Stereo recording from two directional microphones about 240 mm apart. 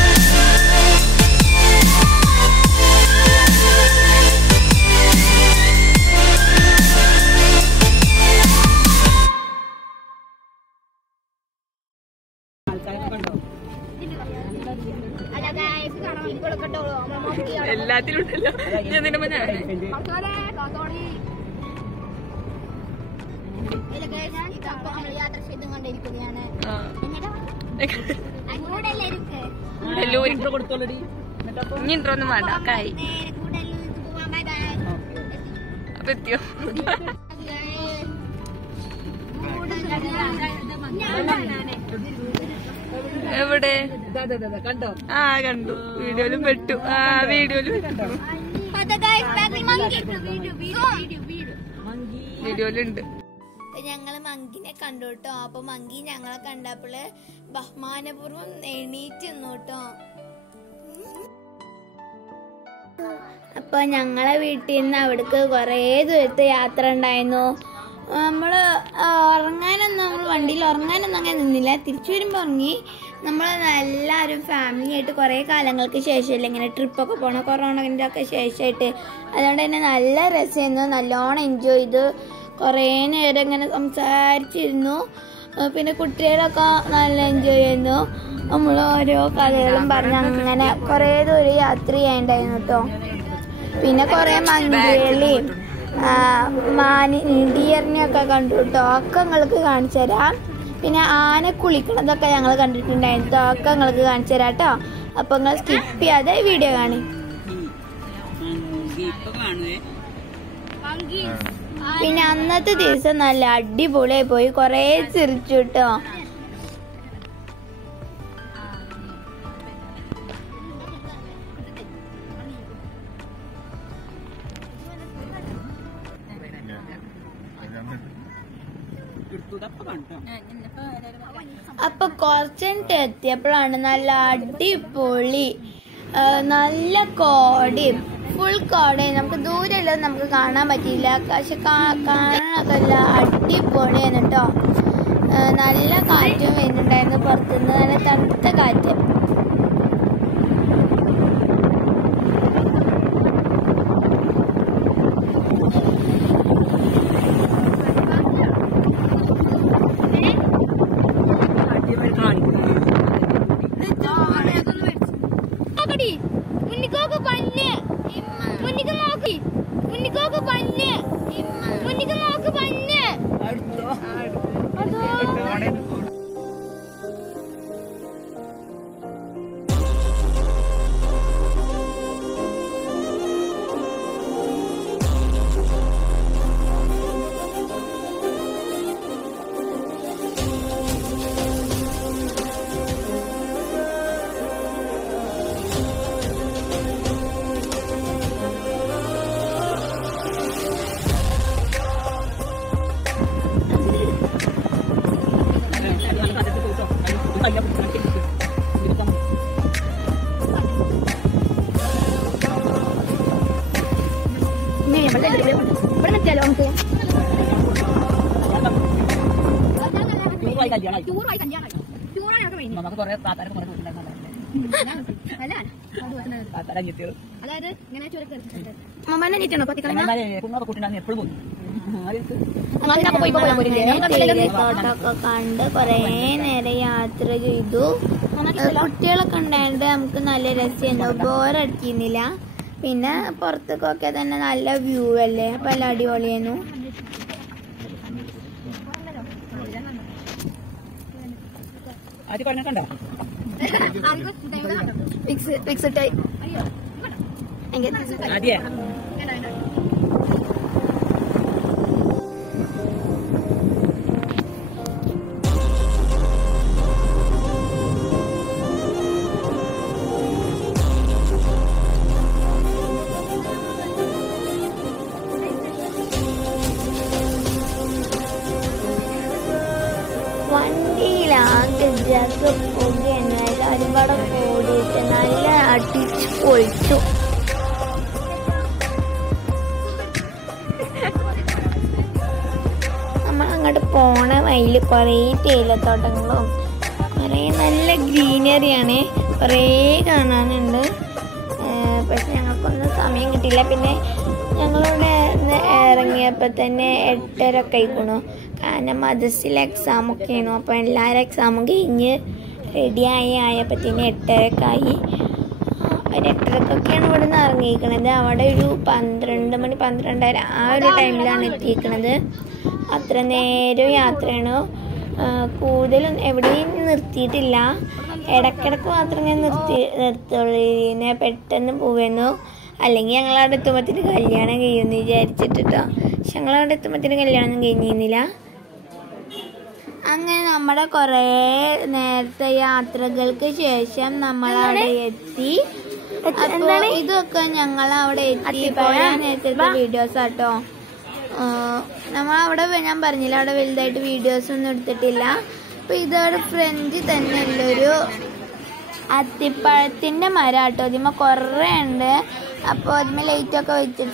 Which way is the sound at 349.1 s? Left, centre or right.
Right.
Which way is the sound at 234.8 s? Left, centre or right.
Right.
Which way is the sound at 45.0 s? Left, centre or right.
Centre.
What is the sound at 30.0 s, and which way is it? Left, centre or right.
Speech, centre.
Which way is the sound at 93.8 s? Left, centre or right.
Centre.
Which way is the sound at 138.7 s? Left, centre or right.
Right.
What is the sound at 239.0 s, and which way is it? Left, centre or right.
Speech, centre.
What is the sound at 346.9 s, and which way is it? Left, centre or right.
A woman's voice, right.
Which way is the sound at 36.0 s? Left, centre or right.
Centre.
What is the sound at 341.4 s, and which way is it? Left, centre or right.
A woman's voice, right.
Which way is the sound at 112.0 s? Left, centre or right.
Right.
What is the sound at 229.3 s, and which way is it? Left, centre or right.
A woman's voice, left.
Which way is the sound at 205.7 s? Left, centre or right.
Centre.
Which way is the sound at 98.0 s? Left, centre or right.
Right.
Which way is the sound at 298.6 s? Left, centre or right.
Right.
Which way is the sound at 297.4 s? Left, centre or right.
Centre.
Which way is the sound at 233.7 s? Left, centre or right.
Left.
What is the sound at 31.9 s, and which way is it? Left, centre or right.
Speech, centre.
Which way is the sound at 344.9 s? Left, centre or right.
Right.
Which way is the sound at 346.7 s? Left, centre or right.
Centre.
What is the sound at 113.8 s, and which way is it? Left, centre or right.
Speech, right.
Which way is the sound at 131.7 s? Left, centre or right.
Right.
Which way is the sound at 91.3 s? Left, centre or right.
Centre.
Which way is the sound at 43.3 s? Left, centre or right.
Centre.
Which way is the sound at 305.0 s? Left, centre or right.
Right.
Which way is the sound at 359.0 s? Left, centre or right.
Right.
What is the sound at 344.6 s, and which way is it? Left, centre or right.
Speech, centre.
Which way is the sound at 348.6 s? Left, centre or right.
Centre.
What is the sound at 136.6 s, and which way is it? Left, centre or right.
Child singing, right.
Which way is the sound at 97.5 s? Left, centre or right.
Centre.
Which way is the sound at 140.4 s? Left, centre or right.
Centre.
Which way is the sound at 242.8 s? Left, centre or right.
Centre.